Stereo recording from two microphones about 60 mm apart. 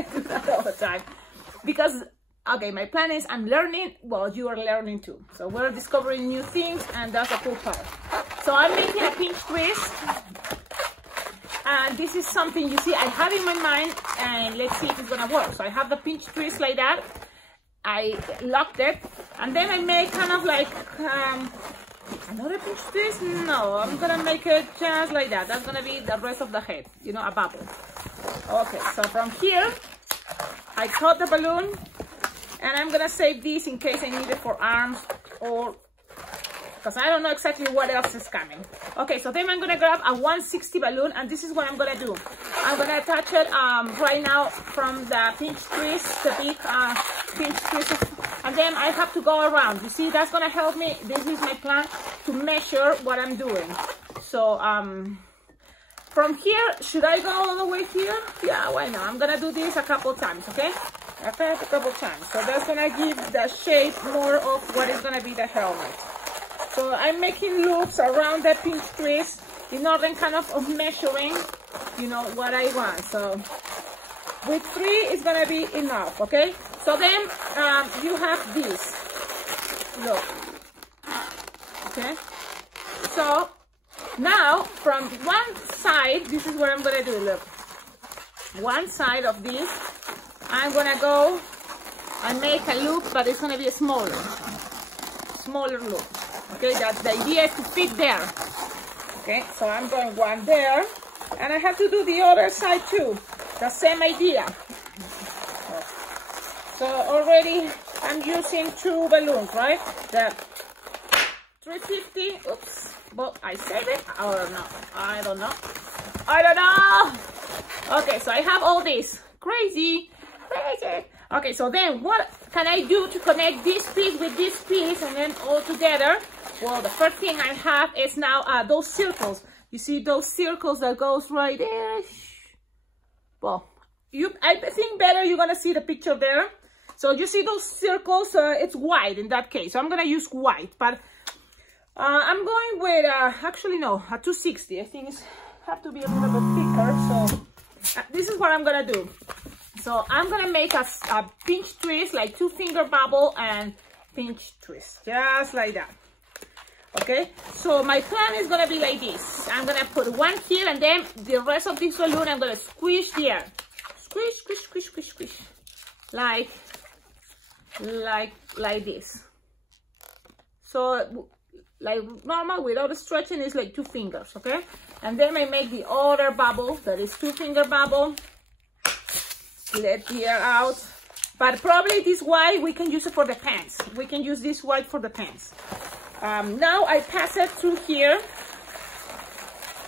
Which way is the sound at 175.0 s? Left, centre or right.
Right.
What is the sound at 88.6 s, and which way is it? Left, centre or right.
Speech, right.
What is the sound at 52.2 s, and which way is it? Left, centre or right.
Speech, right.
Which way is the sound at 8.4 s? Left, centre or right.
Right.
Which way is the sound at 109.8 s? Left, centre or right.
Right.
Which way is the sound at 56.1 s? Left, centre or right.
Right.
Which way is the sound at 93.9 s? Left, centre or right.
Right.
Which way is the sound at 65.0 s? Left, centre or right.
Right.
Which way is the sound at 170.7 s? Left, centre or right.
Right.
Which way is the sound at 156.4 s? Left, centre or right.
Right.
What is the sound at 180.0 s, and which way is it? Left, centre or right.
Speech, right.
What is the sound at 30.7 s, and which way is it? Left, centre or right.
Speech, right.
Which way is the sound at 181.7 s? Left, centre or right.
Right.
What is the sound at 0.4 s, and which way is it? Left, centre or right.
Snake, right.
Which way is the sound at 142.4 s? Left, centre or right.
Right.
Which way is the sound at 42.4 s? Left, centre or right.
Right.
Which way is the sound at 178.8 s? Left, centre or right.
Right.